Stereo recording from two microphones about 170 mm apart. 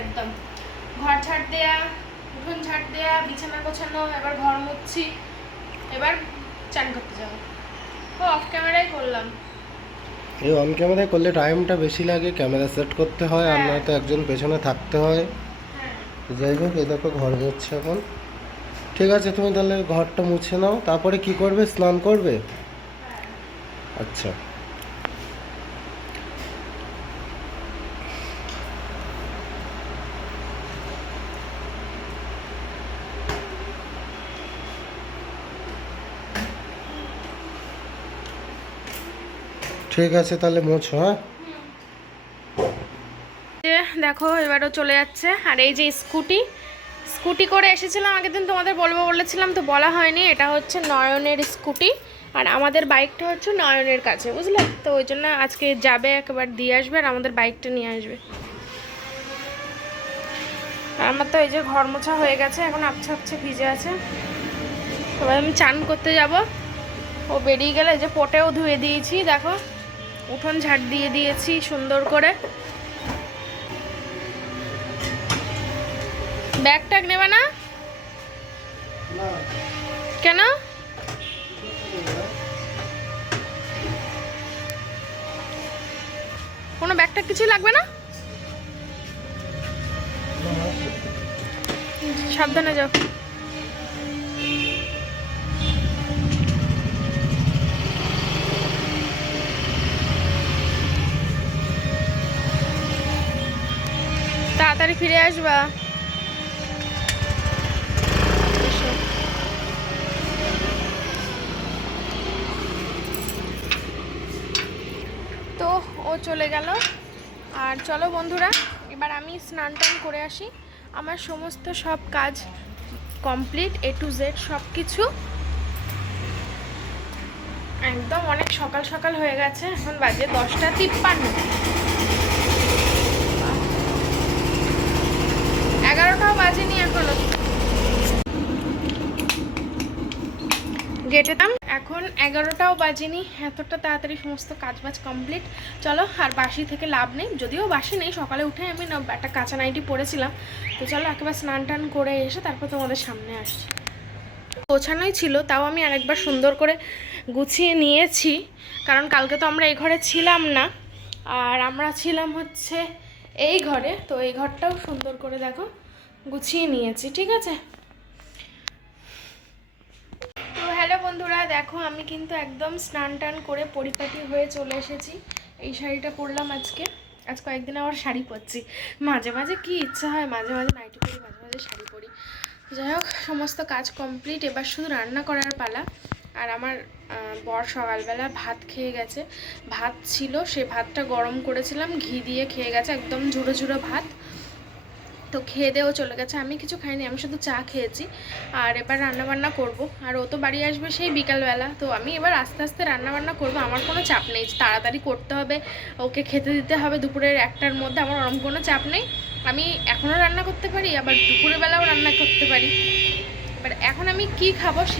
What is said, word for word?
একদম ঘর ঝাড় দেয়া, উঠোন ঝাড় দেয়া, বিছানা গোছানো, এবার ঘর মুছছি, এবার চান করতে যাবো। ও অফ ক্যামেরাই করলাম। এই অন ক্যামেরায় করলে টাইমটা বেশি লাগে, ক্যামেরা সেট করতে হয়, আর নয়তো একজন পেছনে থাকতে হয়। যাই হোক, এই দেখো ঘর মুছছে এখন। ঠিক আছে, তুমি তাহলে ঘরটা মুছে নাও, তারপরে কি করবে? স্নান করবে? আচ্ছা, ঠিক আছে তাহলে মোছো। হ্যাঁ দেখো এবারও চলে যাচ্ছে। আর এই যে স্কুটি স্কুটি করে এসেছিলাম আগের দিন, তোমাদের বলবো বলেছিলাম তো বলা হয়নি। এটা হচ্ছে নয়নের স্কুটি, আর আমাদের বাইকটা হচ্ছে নয়নের কাছে, বুঝলে তো, ওই জন্য আজকে যাবে একবার দিয়ে আসবে আর আমাদের বাইকটা নিয়ে আসবে। আর আমার তো এই যে ঘর মোছা হয়ে গেছে, এখন আবছা আবছা ভিজে আছে। সবাই আমি চান করতে যাব, ও বেরিয়ে গেলে যে পটেও ধুয়ে দিয়েছি, দেখো উঠোন ঝাড় দিয়ে দিয়েছি সুন্দর করে। ব্যাগ ট্যাগ নেবে না কেন? কোনো ব্যাগ ট্যাগ কিছু লাগবে না? সাবধানে যাও। তাড়াতাড়ি ফিরে আসবা। তো ও চলে গেল। আর চলো বন্ধুরা, এবার আমি স্নান টান করে আসি। আমার সমস্ত সব কাজ কমপ্লিট, এ টু জেড সব কিছু একদম। অনেক সকাল সকাল হয়ে গেছে, এখন বাজে দশটা তিপ্পান্ন। এগারোটাও বাজেনি এখনো। গেটে দাম এখন এগারোটাও বাজেনি, এতটা তাড়াতাড়ি সমস্ত কাজ বাজ কমপ্লিট। চলো, আর বাসি থেকে লাভ নেই, যদিও বাসি নেই, সকালে উঠে আমি না একটা কাঁচা নাইটি পরেছিলাম। তো চলো একেবারে স্নান টান করে এসে তারপর তোমাদের সামনে আসছি। গোছানোই ছিল, তাও আমি আরেকবার সুন্দর করে গুছিয়ে নিয়েছি, কারণ কালকে তো আমরা এই ঘরে ছিলাম না, আর আমরা ছিলাম হচ্ছে এই ঘরে। তো এই ঘরটাও সুন্দর করে দেখো গুছিয়ে নিয়েছি, ঠিক আছে। তো হ্যালো বন্ধুরা, দেখো আমি কিন্তু একদম স্নান টান করে পরিপাটি হয়ে চলে এসেছি। এই শাড়িটা পরলাম আজকে, আজ কয়েকদিন আবার শাড়ি পরছি। মাঝে মাঝে কি ইচ্ছা হয়, মাঝে মাঝে নাইটি পরি, মাঝে মাঝে শাড়ি পরি। যাই হোক, সমস্ত কাজ কমপ্লিট, এবার শুধু রান্না করার পালা। আর আমার বর সকালবেলা ভাত খেয়ে গেছে, ভাত ছিল, সে ভাতটা গরম করেছিলাম, ঘি দিয়ে খেয়ে গেছে, একদম ঝুড়ো ঝুড়ো ভাত। তো খেয়ে দেও চলে গেছে, আমি কিছু খাইনি, আমি শুধু চা খেয়েছি। আর এবার রান্নাবান্না করব, আর ও তো বাড়ি আসবে সেই বিকালবেলা। তো আমি এবার আস্তে আস্তে রান্নাবান্না করব, আমার কোনো চাপ নেই, তাড়াতাড়ি করতে হবে, ওকে খেতে দিতে হবে দুপুরের একটার মধ্যে, আমার ওরকম কোনো চাপ নেই। আমি এখনও রান্না করতে পারি, আবার দুপুরবেলাও রান্না করতে পারি। এবার এখন আমি কি খাবো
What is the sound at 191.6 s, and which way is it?
A woman's voice, 5° left (ahead or behind).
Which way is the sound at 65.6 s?
Centre (ahead or behind).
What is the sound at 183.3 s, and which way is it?
Speech, 15° right (ahead or behind).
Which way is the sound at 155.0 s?
15° left (ahead or behind).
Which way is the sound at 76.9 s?
Centre (ahead or behind).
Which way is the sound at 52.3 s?
20° left (ahead or behind).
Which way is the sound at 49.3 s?
Centre (ahead or behind).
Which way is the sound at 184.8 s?
15° right (ahead or behind).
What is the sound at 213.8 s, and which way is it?
A woman's voice, 10° left (ahead or behind).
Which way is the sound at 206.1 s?
5° left (ahead or behind).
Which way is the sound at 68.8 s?
40° right (ahead or behind).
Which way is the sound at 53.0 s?
15° left (ahead or behind).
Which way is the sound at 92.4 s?
5° right (ahead or behind).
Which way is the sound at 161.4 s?
15° left (ahead or behind).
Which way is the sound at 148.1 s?
15° right (ahead or behind).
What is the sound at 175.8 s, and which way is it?
Speech, 15° right (ahead or behind).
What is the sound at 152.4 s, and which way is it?
A woman's voice, 15° right (ahead or behind).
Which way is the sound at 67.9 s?
15° right (ahead or behind).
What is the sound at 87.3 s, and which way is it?
Speech, 20° left (ahead or behind).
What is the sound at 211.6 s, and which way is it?
A man's voice, 20° right (ahead or behind).